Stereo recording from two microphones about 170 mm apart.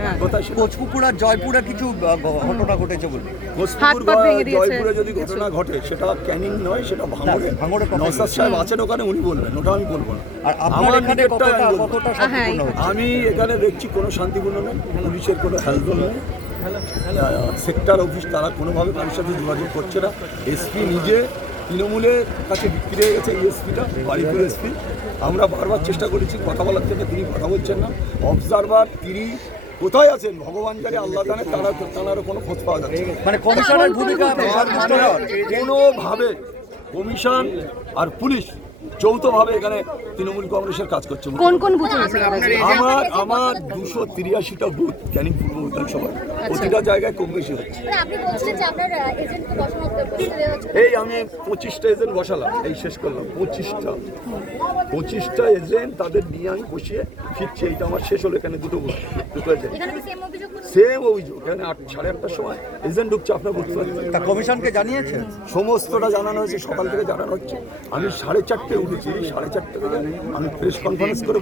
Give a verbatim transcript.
কোচপুকুর আর জয়পুরে কিছু ঘটনা ঘটেছে বলে। কোচপুকুর বা জয়পুরে যদি ঘটনা ঘটে সেটা ক্যানিং নয়, সেটা ভাঙড়ে। ভাঙড়ে নওশাদ সাহেব আছেন ওখানে, উনি বলবেন, ওটা আমি বলবো না। আর আমার এখানে কতটা শান্তিপূর্ণ? আমি এখানে দেখছি কোনো শান্তিপূর্ণ নেই, পুলিশের কোনো হেলদোল নেই, সেক্টর অফিস তারা কোনোভাবে কারোর সাথে যোগাযোগ করছে না। এসপি নিজে তৃণমূলের কাছে বিক্রি হয়ে গেছে, এসপিটা বাড়িপুর এসপি। আমরা বারবার চেষ্টা করেছি কথা বলার থেকে, তিনি কথা বলছেন না। অবজারভার তিনি কোথায় আছেন ভগবান জানে, আল্লাহ জানে, তারা তারারও কোনো খোঁজ পাওয়া যাচ্ছে। মানে কমিশনের ভূমিকা কোনোভাবে কমিশন আর পুলিশ যৌথভাবে এখানে তৃণমূল কংগ্রেসের কাজ করছে। কোন কোন বুথ? আমার আমার দুশো তিরাশিটা বুথ ক্যানিং পূর্ব বিধানসভায়, প্রতিটা জায়গায় কম বেশি হচ্ছে। এই আমি পঁচিশটা এজেন্ট বসালাম, এই শেষ করলাম পঁচিশটা পঁচিশটা এজেন্ট তাদের নিয়ে আমি বসিয়ে ফিরছি। এইটা আমার শেষ হলো, এখানে দুটো বুথ, দুটো এজেন্ট সেম অভিযোগ। এখানে আট সাড়ে আটটার সময় এজেন্ট ঢুকছে, আপনার বুঝতে পারছেন। তা কমিশনকে জানিয়েছেন? সমস্তটা জানানো হয়েছে, সকাল থেকে জানানো হচ্ছে। আমি সাড়ে চারটে উঠেছি, সাড়ে চারটে থেকে আমি প্রেস কনফারেন্স করে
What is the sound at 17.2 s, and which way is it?
Speech, 35° left (ahead or behind).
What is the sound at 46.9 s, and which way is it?
Speech, 35° left (ahead or behind).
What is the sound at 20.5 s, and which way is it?
Speech, 40° left (ahead or behind).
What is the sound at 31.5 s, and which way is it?
Speech, 40° left (ahead or behind).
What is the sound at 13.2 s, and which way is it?
Speech, 35° left (ahead or behind).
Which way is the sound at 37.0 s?
35° left (ahead or behind).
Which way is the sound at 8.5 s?
40° left (ahead or behind).